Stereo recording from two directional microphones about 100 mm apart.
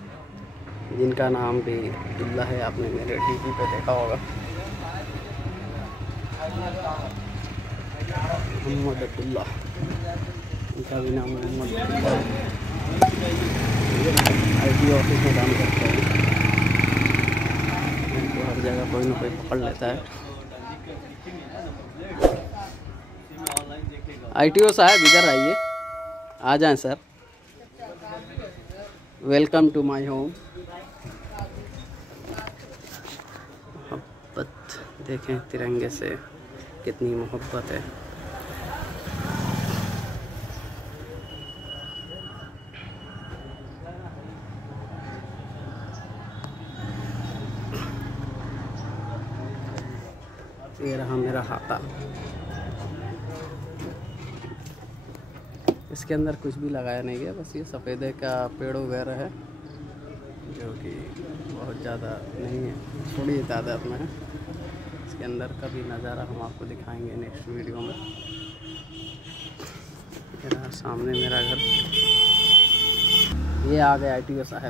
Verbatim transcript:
जिनका नाम भी अब्दुल्ला है, आपने मेरे टीवी पे देखा होगा। मोहम्मद अब्दुल्ला, उनका भी नाम Mohammad Abdullah I T office में काम करते हैं। तो हर जगह कोई ना कोई पकड़ लेता है। आई टी ओ साहब इधर आइए, आ जाएं sir. Welcome to my home. मोहब्बत देखें, तिरंगे से कितनी मोहब्बत है। ये रहा मेरा हाथा, इसके अंदर कुछ भी लगाया नहीं गया, बस ये सफ़ेदे का पेड़ वगैरह है जो कि बहुत ज़्यादा नहीं है, थोड़ी तादाद में है। इसके अंदर का भी नज़ारा हम आपको दिखाएंगे नेक्स्ट वीडियो में। मेरा सामने मेरा घर, ये आ गया आई टी ओ साहब।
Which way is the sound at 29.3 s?
5° left (ahead or behind).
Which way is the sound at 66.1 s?
20° right (ahead or behind).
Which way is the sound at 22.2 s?
Centre (ahead or behind).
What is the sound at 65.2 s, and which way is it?
Speech, 5° right (ahead or behind).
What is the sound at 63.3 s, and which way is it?
Speech, 10° right (ahead or behind).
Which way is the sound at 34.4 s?
5° right (ahead or behind).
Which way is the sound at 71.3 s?
10° right (ahead or behind).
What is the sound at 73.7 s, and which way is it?
Speech, 10° right (ahead or behind).